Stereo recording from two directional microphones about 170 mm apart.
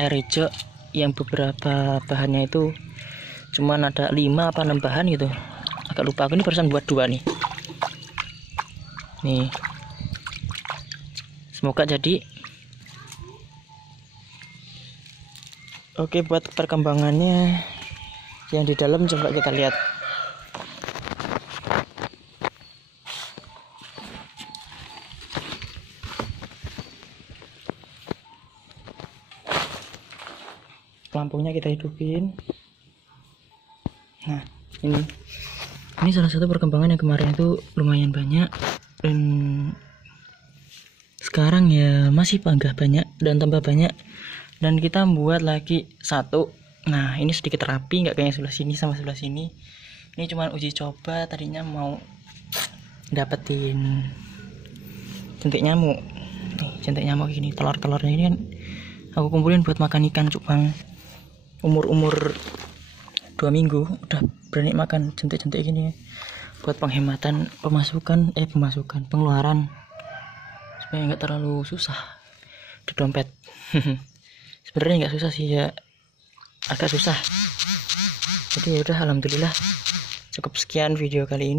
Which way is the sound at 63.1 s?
30° right (ahead or behind).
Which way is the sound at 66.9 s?
5° right (ahead or behind).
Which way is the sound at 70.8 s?
10° left (ahead or behind).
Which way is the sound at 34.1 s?
15° right (ahead or behind).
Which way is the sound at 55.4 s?
40° right (ahead or behind).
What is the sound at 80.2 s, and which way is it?
Speech, 5° left (ahead or behind).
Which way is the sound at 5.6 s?
30° right (ahead or behind).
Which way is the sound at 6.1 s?
5° right (ahead or behind).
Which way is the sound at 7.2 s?
15° right (ahead or behind).